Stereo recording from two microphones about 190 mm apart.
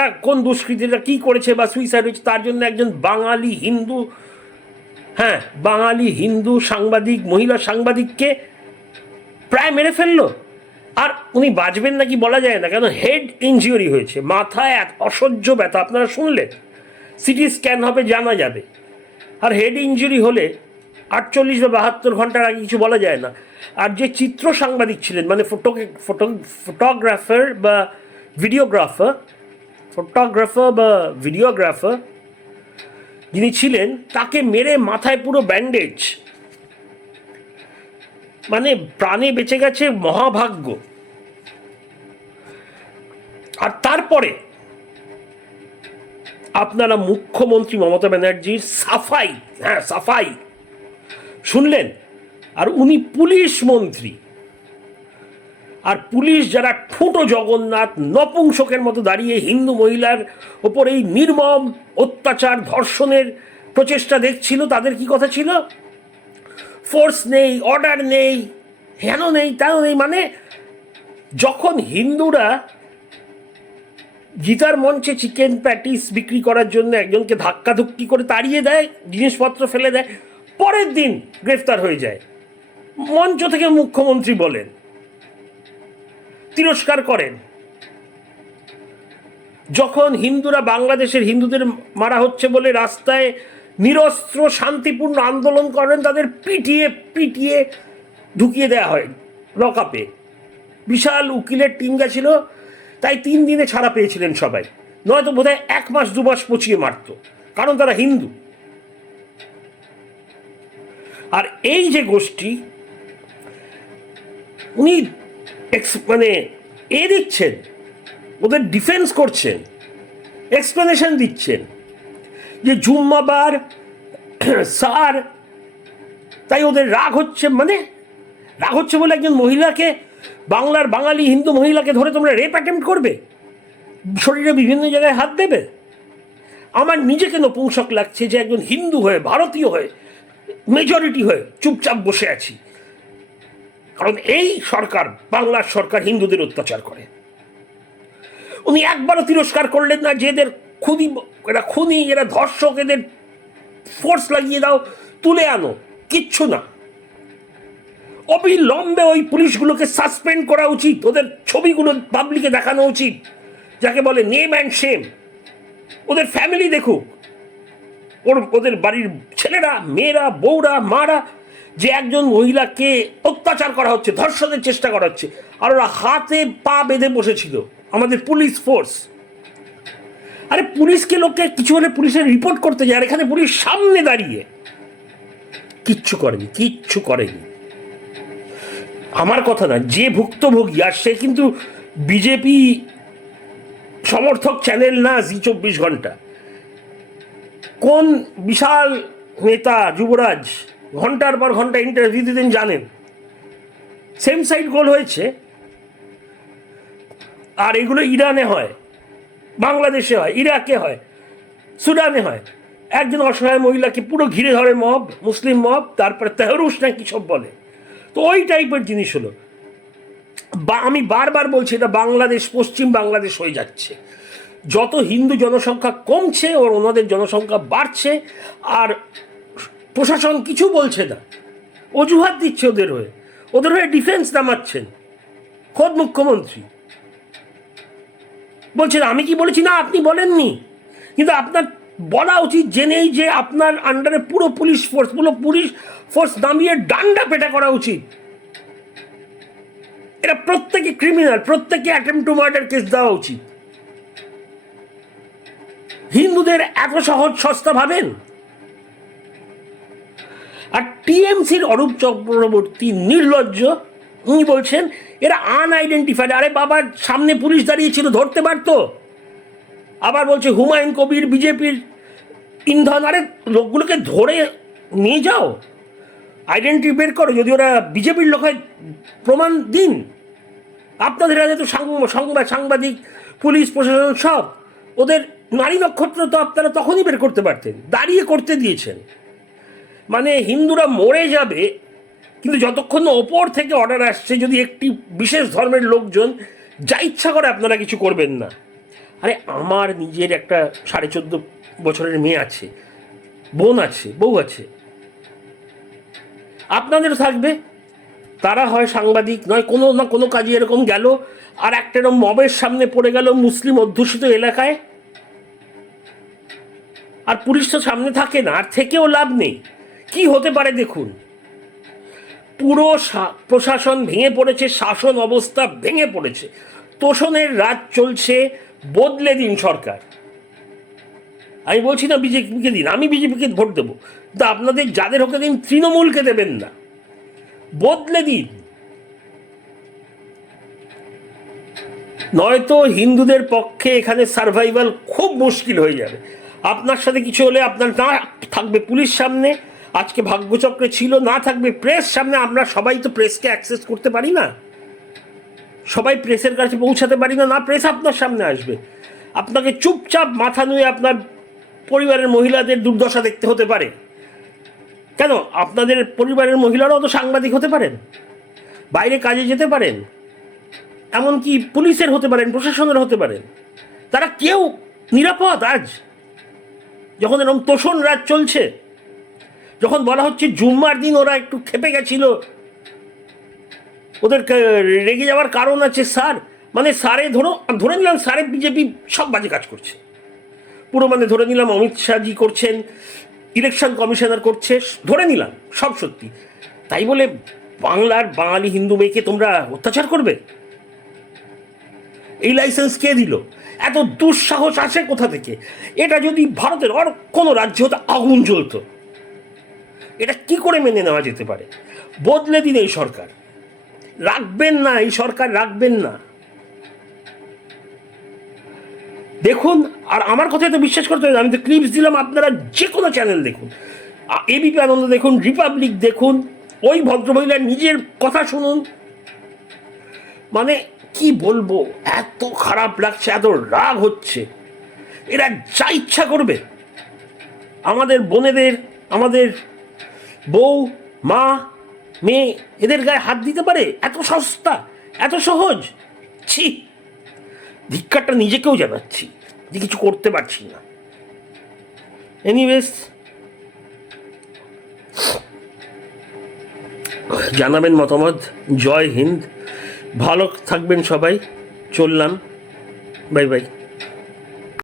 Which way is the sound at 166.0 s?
15° right (ahead or behind).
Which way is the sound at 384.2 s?
15° right (ahead or behind).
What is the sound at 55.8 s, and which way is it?
A man's voice, 5° right (ahead or behind).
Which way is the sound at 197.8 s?
20° right (ahead or behind).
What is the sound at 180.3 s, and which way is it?
A man's voice, 15° right (ahead or behind).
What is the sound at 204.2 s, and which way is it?
Speech, 15° right (ahead or behind).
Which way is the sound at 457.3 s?
15° right (ahead or behind).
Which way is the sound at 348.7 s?
10° right (ahead or behind).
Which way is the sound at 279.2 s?
15° right (ahead or behind).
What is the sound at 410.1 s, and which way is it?
A woman's voice, 15° right (ahead or behind).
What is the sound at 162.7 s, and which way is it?
A man's voice, 15° right (ahead or behind).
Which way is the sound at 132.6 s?
15° right (ahead or behind).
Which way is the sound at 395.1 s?
15° right (ahead or behind).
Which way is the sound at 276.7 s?
15° right (ahead or behind).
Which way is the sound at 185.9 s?
15° right (ahead or behind).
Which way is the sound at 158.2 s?
10° right (ahead or behind).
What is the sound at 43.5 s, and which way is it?
Speech, centre (ahead or behind).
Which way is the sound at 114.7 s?
10° right (ahead or behind).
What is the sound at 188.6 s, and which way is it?
Speech, 15° right (ahead or behind).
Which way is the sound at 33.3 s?
10° right (ahead or behind).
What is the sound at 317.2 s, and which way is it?
A man's voice, 10° right (ahead or behind).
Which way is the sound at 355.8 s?
15° right (ahead or behind).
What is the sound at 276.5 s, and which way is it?
A man's voice, 5° right (ahead or behind).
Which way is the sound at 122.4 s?
15° right (ahead or behind).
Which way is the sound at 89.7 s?
10° right (ahead or behind).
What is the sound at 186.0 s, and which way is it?
Speech, 15° right (ahead or behind).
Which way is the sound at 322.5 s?
10° right (ahead or behind).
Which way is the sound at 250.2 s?
10° right (ahead or behind).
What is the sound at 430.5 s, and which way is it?
Speech, 10° right (ahead or behind).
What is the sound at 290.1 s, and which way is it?
Speech, 10° right (ahead or behind).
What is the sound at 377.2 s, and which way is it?
A man's voice, 10° right (ahead or behind).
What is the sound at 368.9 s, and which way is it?
Speech, 15° right (ahead or behind).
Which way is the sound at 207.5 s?
5° right (ahead or behind).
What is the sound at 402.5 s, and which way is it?
A woman's voice, 15° right (ahead or behind).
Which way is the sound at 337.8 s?
10° right (ahead or behind).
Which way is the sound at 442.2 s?
10° right (ahead or behind).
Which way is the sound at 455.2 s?
20° right (ahead or behind).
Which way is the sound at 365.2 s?
10° right (ahead or behind).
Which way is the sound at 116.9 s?
10° right (ahead or behind).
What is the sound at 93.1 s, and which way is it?
A man's voice, 10° right (ahead or behind).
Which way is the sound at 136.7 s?
10° right (ahead or behind).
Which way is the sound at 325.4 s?
10° right (ahead or behind).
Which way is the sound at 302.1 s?
15° right (ahead or behind).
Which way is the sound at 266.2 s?
5° right (ahead or behind).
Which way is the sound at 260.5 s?
5° right (ahead or behind).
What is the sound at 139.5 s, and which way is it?
A man's voice, 10° right (ahead or behind).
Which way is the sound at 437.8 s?
10° right (ahead or behind).